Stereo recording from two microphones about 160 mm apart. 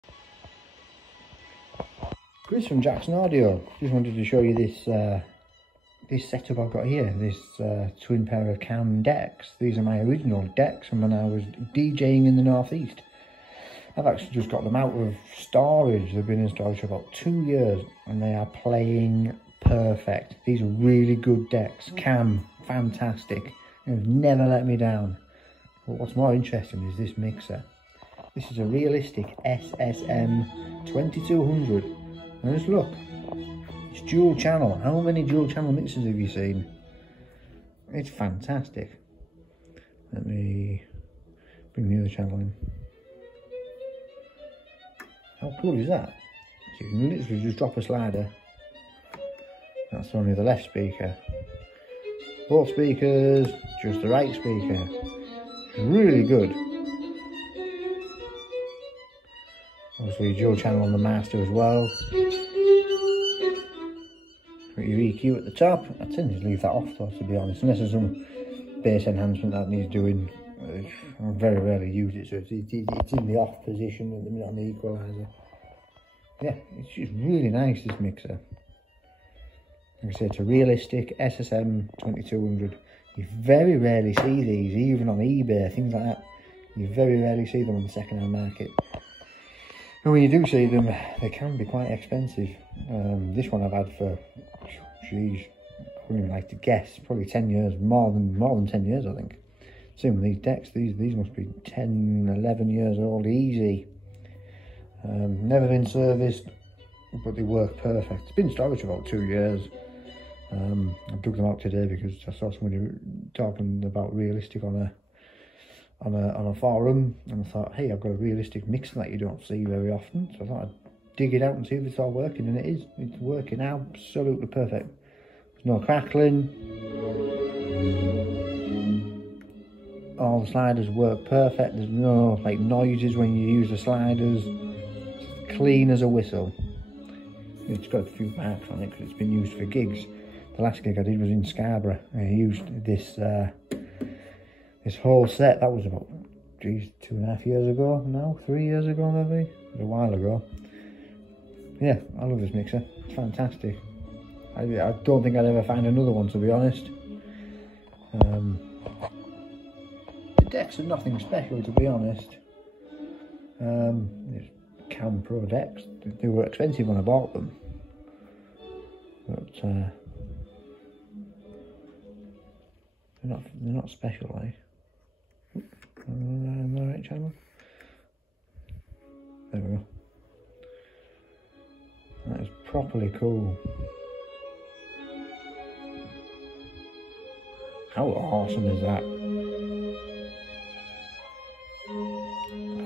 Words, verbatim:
Chris from Jackson Audio. Just wanted to show you this uh, this setup I've got here. This uh, twin pair of cam decks. These are my original decks from when I was DJing in the northeast. I've actually just got them out of storage. They've been in storage for about two years and they are playing perfect. These are really good decks. Cam, fantastic. They've never let me down. But what's more interesting is this mixer. This is a realistic S S M twenty-two hundred. And just look, it's dual channel. How many dual channel mixers have you seen? It's fantastic. Let me bring the other channel in. How cool is that? So you can literally just drop a slider. That's only the left speaker. Both speakers, just the right speaker. It's really good. Obviously dual channel on the master as well. Got your E Q at the top. I tend to leave that off though, to be honest, unless there's some bass enhancement that needs doing. I very rarely use it, so it's, it's in the off position at the minute on the equalizer. Yeah, it's just really nice, this mixer. Like I said, it's a realistic S S M twenty-two hundred. You very rarely see these, even on eBay, things like that. You very rarely see them on the second-hand market. And when you do see them, they can be quite expensive. Um, this one I've had for, geez, I wouldn't even like to guess, probably ten years, more than more than ten years, I think. Same with these decks, these these must be ten, eleven years old, easy. Um, never been serviced, but they work perfect. It's been in storage for about two years. Um, I took them out today because I saw somebody talking about realistic on a on a on a forum, and I thought, hey, I've got a realistic mixer that you don't see very often, so I thought I'd dig it out and see if it's all working, and it is. It's working absolutely perfect. There's no crackling. All the sliders work perfect. There's no like noises when you use the sliders. It's clean as a whistle. It's got a few marks on it because it's been used for gigs. The last gig I did was in Scarborough. I used this uh, this whole set. That was about, geez, two and a half years ago now, three years ago maybe. It was a while ago. Yeah, I love this mixer. It's fantastic. I, I don't think I'd ever find another one, to be honest. Um, the decks are nothing special, to be honest. Um, it's Cam Pro decks. They were expensive when I bought them. But uh, they're not they're not special, eh? Am I on the right channel? There we go. That is properly cool. How awesome is that?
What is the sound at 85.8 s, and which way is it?
Speech, 55° right (ahead or behind).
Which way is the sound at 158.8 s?
35° right (ahead or behind).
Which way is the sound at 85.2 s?
60° right (ahead or behind).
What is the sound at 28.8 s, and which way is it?
Speech, 35° right (ahead or behind).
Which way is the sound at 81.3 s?
35° right (ahead or behind).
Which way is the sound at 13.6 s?
Centre (ahead or behind).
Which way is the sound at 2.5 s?
Centre (ahead or behind).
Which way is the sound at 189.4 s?
40° right (ahead or behind).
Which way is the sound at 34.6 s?
40° right (ahead or behind).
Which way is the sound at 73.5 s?
60° right (ahead or behind).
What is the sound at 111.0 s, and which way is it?
Speech, centre (ahead or behind).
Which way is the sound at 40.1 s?
5° left (ahead or behind).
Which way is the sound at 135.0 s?
35° right (ahead or behind).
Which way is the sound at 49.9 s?
Centre (ahead or behind).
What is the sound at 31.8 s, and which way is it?
Music, 35° right (ahead or behind).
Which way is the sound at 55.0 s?
35° right (ahead or behind).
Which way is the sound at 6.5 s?
5° left (ahead or behind).